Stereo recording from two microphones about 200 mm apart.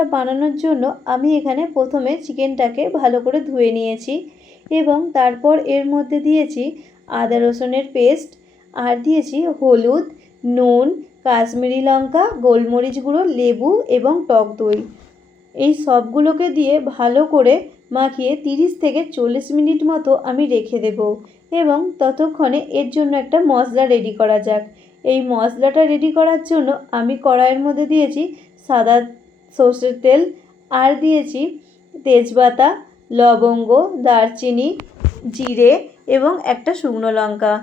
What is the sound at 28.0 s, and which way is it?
A woman's voice, 5° right (ahead or behind).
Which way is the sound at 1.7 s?
20° right (ahead or behind).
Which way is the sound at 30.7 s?
10° right (ahead or behind).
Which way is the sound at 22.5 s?
5° right (ahead or behind).